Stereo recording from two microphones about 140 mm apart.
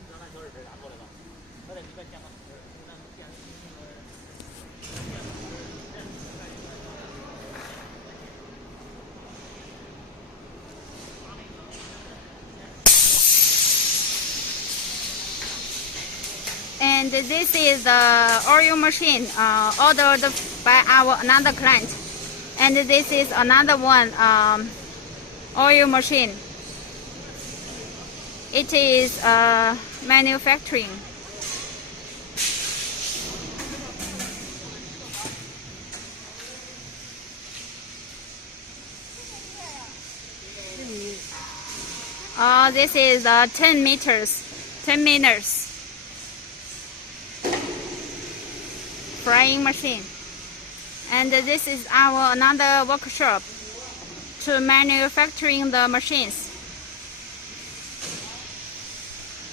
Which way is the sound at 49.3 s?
25° left (ahead or behind).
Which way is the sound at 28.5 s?
20° left (ahead or behind).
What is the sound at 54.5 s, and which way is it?
Speech, 25° left (ahead or behind).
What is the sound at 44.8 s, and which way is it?
A woman's voice, 5° left (ahead or behind).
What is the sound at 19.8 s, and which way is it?
Speech, 20° left (ahead or behind).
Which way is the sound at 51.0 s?
25° left (ahead or behind).